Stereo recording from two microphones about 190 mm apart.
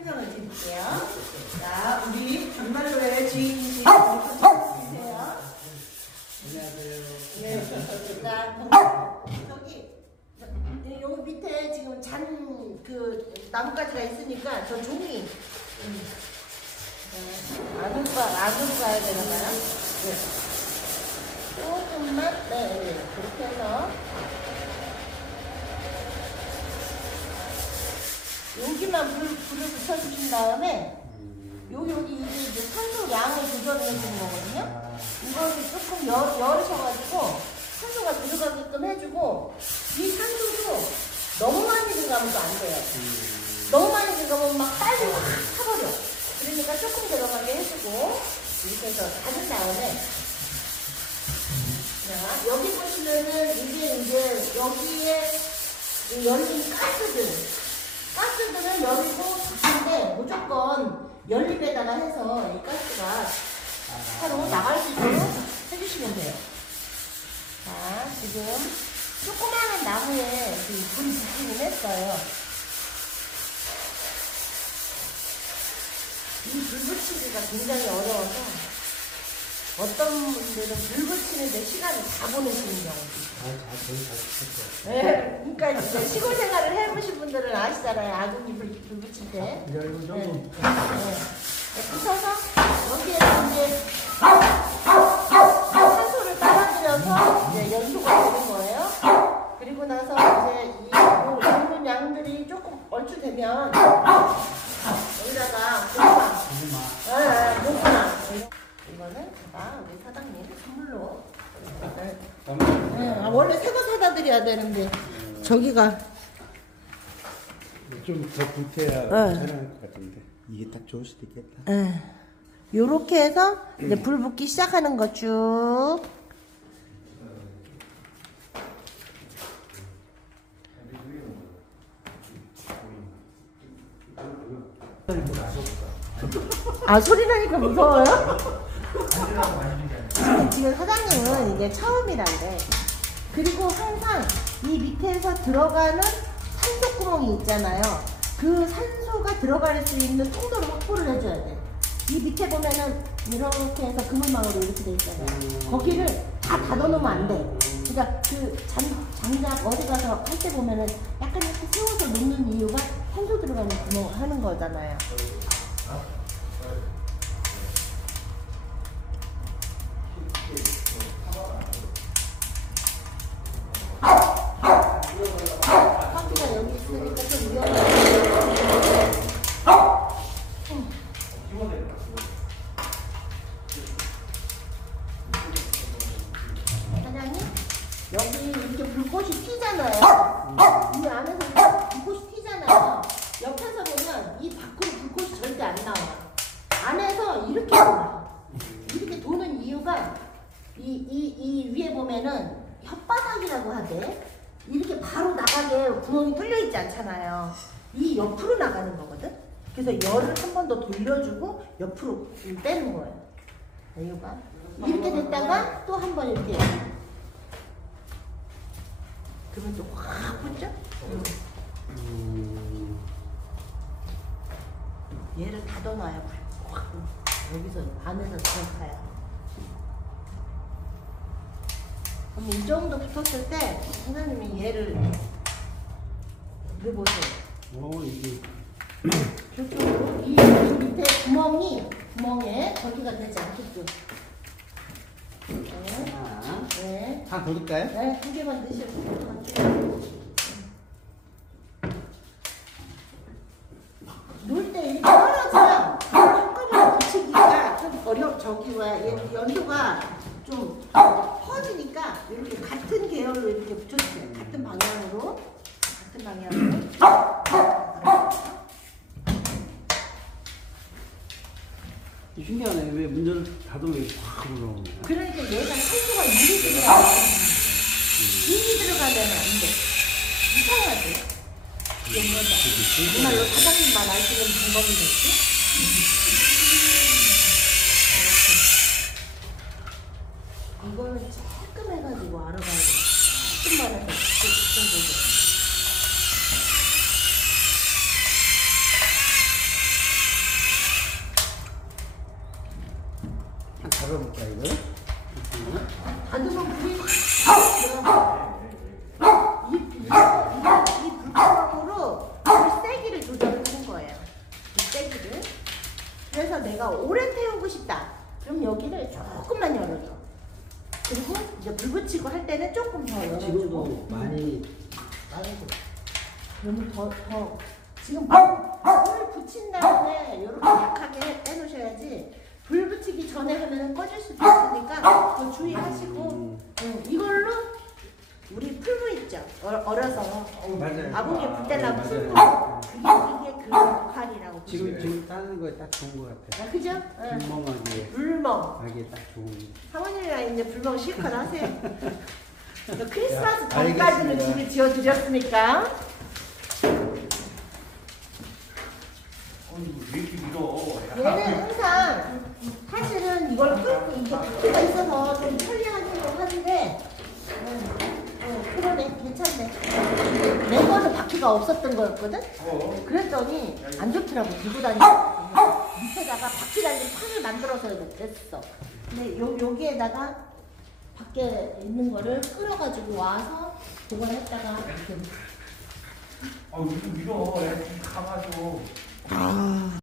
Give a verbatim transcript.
설명을 드릴게요. 자, 우리 반말로의 주인이신 안녕하세요. 네. 자, 저기 여기 밑에 지금 잔 그 나뭇가지가 있으니까 저 종이 안으로 안으로 가야 되나 봐요. 네. 조금만 네, 네 그렇게 해서 여기만 불, 불을 붙여주신 다음에 여기 여기 이제 산소 양을 조절해 주는 거거든요. 이거를 조금 열, 열으셔가지고 산소가 들어가게끔 해주고 이 산소도 너무 많이 들어가면 또 안 돼요. 너무 많이 들어가면 막 빨리 확 타버려. 그러니까 조금 들어가게 해주고 이렇게 해서 닫은 다음에 자 여기 보시면은 이게 이제 여기에 열린 가스들 가스들은 열리고 닫는데 무조건 열림에다가 해서 이 가스가 바로 나갈 수 있도록 해주시면 돼요. 자 지금 조그마한 나무에 불이 붙기는 했어요. 이 불 붙이기가 굉장히 어려워서 어떤 분들은 불 붙이는데 시간을 다 보내시는 경우도 있어요. 네, 그러니까 이제 시골 생활을 해보신 분들은 아시잖아요. 아궁이 불, 불 붙일 때. 네. 네. 붙여서 여기에서 이제 산소를 빨아들여서 이제 연소가 되는 거예요. 그리고 나서 이제 이 젊은 양들이 조금 얼추되면 여기다가 고구마, 네, 고구마 이거는 아 우리 사장님 선물로. 네, 아, 원래 새 거 사다 드려야 되는데 음. 저기가 좀 더 불태야 괜찮을 것 같은데 이게 딱 좋을 수도 있겠다. 네. 요렇게 해서 이제 불 붙기 시작하는 거 쭉. 아 소리 나니까 무서워요? 지금 사장님은 이게 처음이란데 그리고 항상 이 밑에서 들어가는 산소 구멍이 있잖아요. 그 산소가 들어갈 수 있는 통로를 확보를 해줘야 돼. 이 밑에 보면은 이렇게 해서 그물망으로 이렇게 돼 있잖아요. 거기를 다 닫아놓으면 안 돼. 그러니까 그 장, 장작 어디 가서 할 때 보면은 약간 이렇게 세워서 놓는 이유가 산소 들어가는 구멍을 하는 거잖아요. 카피가 여기 있으니까 좀 위험해. 사장님, 여기 이렇게 불꽃이 튀잖아요. 이 안에서 불꽃이 튀잖아요. 옆에서 보면 이 밖으로 불꽃이 절대 안 나와. 안에서 이렇게 돌아. 이렇게 도는 이유가 이, 이, 이 위에 보면은 혓바닥이라고 하대. 이렇게 바로 나가게 구멍이 뚫려 있지 않잖아요. 이 옆으로 나가는 거거든. 그래서 열을 한 번 더 돌려주고 옆으로 빼는 거예요. 이거 이렇게 됐다가 또 한 번 이렇게. 그러면 또 확 붙죠? 음. 얘를 닫아놔야 확 여기서 안에서 들어가요. 그럼 이 정도 붙었을 때 선생님이 얘를 넣어보세요. 어, 이게 저쪽으로 이 밑에 구멍이 구멍에 거기가 되지 않게끔. 네. 하나. 네. 다 넣을까요? 네, 두 개만 넣으시면 돼요. 놓을 때 이렇게 떨어져요. 한꺼번에 붙이기가 좀 어려. 저기와 얘 연도가 좀 퍼지니까 이렇게 같은 계열로 이렇게 붙여주세요. 같은 방향으로, 같은 방향으로. 신기하네. 왜 문제를 닫으면 확 올라오냐. 그러니까 얘가 탈수가 이리 들어가. 이리 들어가면 안 돼. 이상하지? 정말로 사장님만 아시는 방법이겠지? 이거는 조금 해가지고 알아봐야 돼. 조금만 해서 붙여보고. 닫아볼까 이거? 닫으면 불이 확 들어가. 이, 이, 이 불구멍으로 불 세기를 조절하는 거예요. 불 세기를. 그래서 내가 오래 태우고 싶다. 그럼 여기를 조금만 열어줘. 그리고 이제 불 붙이고 할 때는 조금 더 열어주고. 지금도 많이 많이 너무 더 더 지금 불을 붙인 다음에 이렇게 약하게 해놓으셔야지. 불 붙이기 전에 하면 꺼질 수도 있으니까 더 주의하시고. 응, 이걸로 우리 풀무 있죠? 얼어서 아궁이에 불 때려면 풀무. 이게 그 역할이라고. 지금 지금 따는 거에 딱 좋은 것 같아요. 아, 그죠? 불멍하기에. 불멍. 하기에 딱 좋은. 사모님이랑 이제 불멍 실컷 하세요. 크리스마스 전까지는 집을 지어드렸으니까. 왜 이렇게 밀어? 얘는 항상 사실은 이걸 끌고 이게 바퀴가 있어서 좀 편리하려고 하는데, 응, 응, 그러네, 괜찮네. 내 거는 바퀴가 없었던 거였거든? 어. 그랬더니 안 좋더라고, 들고 다니고. 밑에다가 바퀴 달린 판을 만들어서 냈어. 근데 요, 여기에다가 밖에 있는 거를 끌어가지고 와서 보관했다가 이렇게. 아, 이거 밀어. 가마도. 아.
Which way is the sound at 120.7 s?
30° left (ahead or behind).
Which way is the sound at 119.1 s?
10° left (ahead or behind).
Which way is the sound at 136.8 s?
15° left (ahead or behind).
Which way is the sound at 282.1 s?
Centre (ahead or behind).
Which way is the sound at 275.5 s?
Centre (ahead or behind).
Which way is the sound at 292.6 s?
Centre (ahead or behind).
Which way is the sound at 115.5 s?
65° left (ahead or behind).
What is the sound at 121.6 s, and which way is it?
A woman's voice, 15° left (ahead or behind).